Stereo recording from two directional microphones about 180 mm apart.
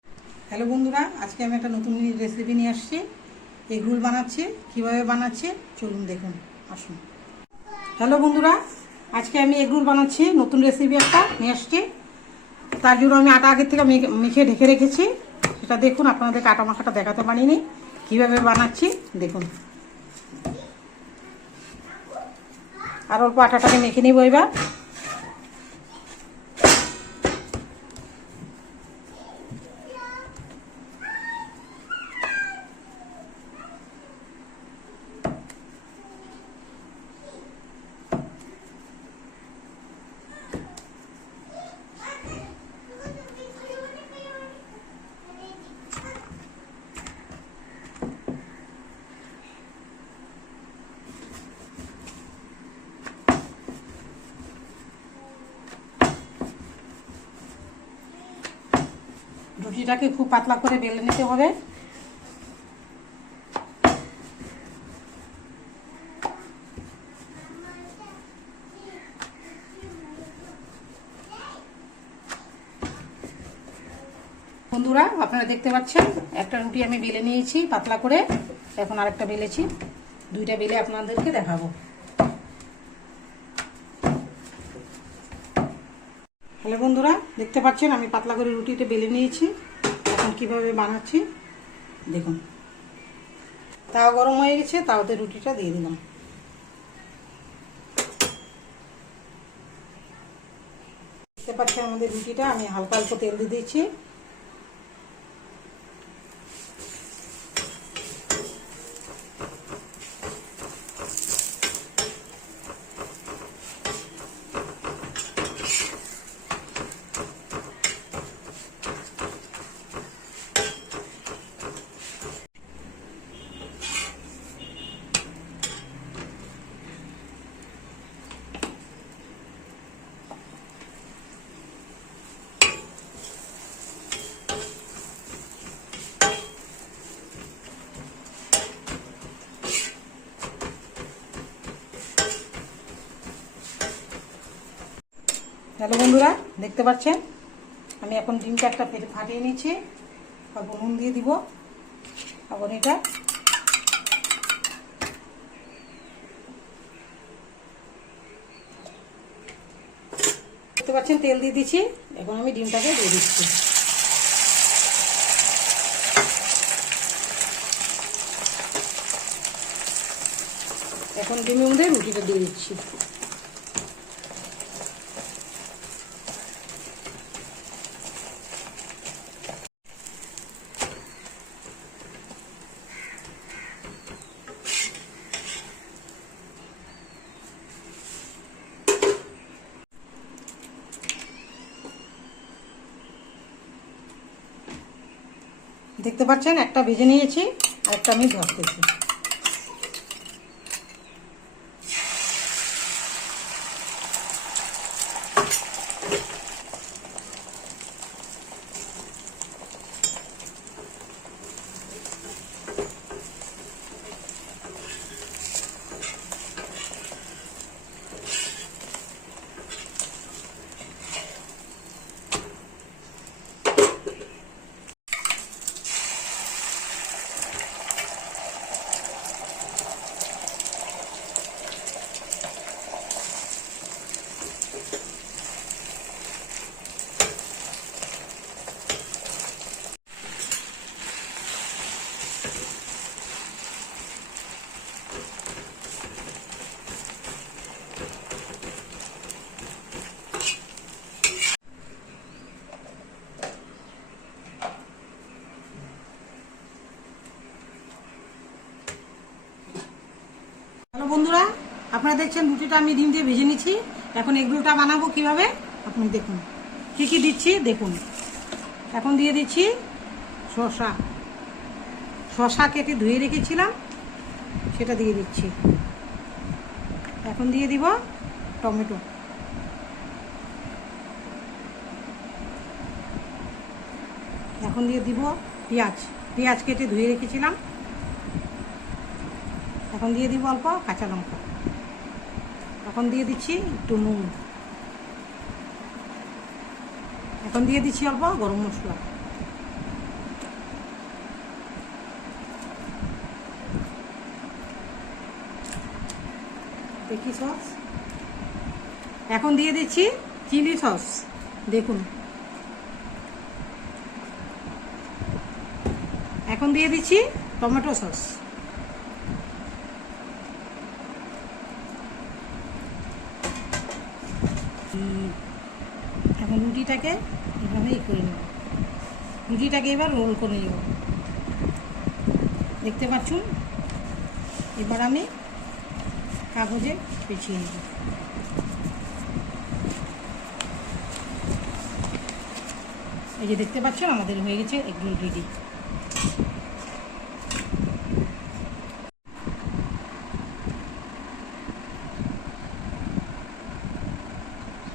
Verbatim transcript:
Hello बंधुरा आज के एक नतून रेसिपि निये आसछि एग रोल बानाচ্ছি কিভাবে বানাচ্ছি চলুন দেখুন আসুন। हेलो बंधुरा आज के আমি एग रोल বানাচ্ছি নতুন রেসিপি একটা নিয়ে আসছি। তার জন্য আমি আটা আগে থেকে মেখে ঢেকে রেখেছি, সেটা দেখুন আপনাদের কাটা মাখাটা দেখাতে পারিনি, কিভাবে বানাচ্ছি দেখুন। আর অল্প আটাটাকে মেখে নিব এবার। রুটিটাকে খুব পাতলা করে বেলে নিতে হবে। বন্ধুরা আপনারা দেখতে পাচ্ছেন একটা রুটি আমি বেলে নিয়েছি পাতলা করে, এখন আরেকটা বেলেছি, দুইটা বেলে আপনাদেরকে দেখাবো। হ্যালো বন্ধুরা দেখতে পাচ্ছেন আমি পাতলা করে রুটিতে বেলে নিয়েছি, এখন কিভাবে বানাচ্ছি দেখুন। তাওয়া গরম হয়ে গেছে, তাওয়াতে রুটিটা দিয়ে দিলাম। দেখতে পাচ্ছেন আমাদের রুটিটা আমি হালকা অল্প তেল দিয়ে দিয়েছি। হ্যালো বন্ধুরা দেখতে পাচ্ছেন আমি এখন ডিমটা একটা ফাটিয়ে নিয়েছি, অল্প নুন দিয়ে দিব। এখন এটা দেখতে পাচ্ছেন তেল দিয়ে দিচ্ছি, এখন আমি ডিমটাকে দিয়ে দিচ্ছি। এখন ডিমের মধ্যে রুটিটা দিয়ে দিচ্ছি। দেখতে পাচ্ছেন একটা ভেজে নিয়েছি আর একটা আমি ভাজতেছি। বন্ধুরা, আপনারা দেখছেন রুটিটা আমি ডিম দিয়ে ভেজে নিচ্ছি। এখন এগরোলটা বানাবো কিভাবে আপনি দেখুন। কি কি দিচ্ছি দেখুন। এখন দিয়ে দিচ্ছি শসা, শসা কেটে ধুয়ে রেখেছিলাম সেটা দিয়ে দিচ্ছি। এখন দিয়ে দিব টমেটো, এখন দিয়ে দিব পেঁয়াজ, পেঁয়াজ কেটে ধুয়ে রেখেছিলাম। এখন দিয়ে দিব অল্প কাঁচা লঙ্কা। এখন দিয়ে দিচ্ছি একটু নুন। এখন দিয়ে দিচ্ছি অল্প গরম মশলা। দেখি সস। এখন দিয়ে দিচ্ছি চিলি সস, দেখুন। এখন দিয়ে দিচ্ছি টমেটো সস। এখন রুটিটাকে এভাবে ই করে নেব, রুটিটাকে এবার রোল করে নেব। দেখতে পাচ্ছুন। এবার আমি কাগজে পেঁচিয়ে নেব। এই যে দেখতে পাচ্ছেন আমাদের হয়ে গেছে এগরোল রেডি।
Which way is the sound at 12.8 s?
25° left (ahead or behind).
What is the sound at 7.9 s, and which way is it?
A woman's voice, 25° left (ahead or behind).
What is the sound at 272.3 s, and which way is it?
Speech, 5° left (ahead or behind).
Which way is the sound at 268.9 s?
Centre (ahead or behind).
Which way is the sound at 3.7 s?
15° right (ahead or behind).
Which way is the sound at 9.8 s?
25° left (ahead or behind).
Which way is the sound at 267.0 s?
5° right (ahead or behind).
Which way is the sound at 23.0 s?
10° left (ahead or behind).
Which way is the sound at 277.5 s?
5° left (ahead or behind).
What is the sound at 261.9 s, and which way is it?
A woman's voice, 20° right (ahead or behind).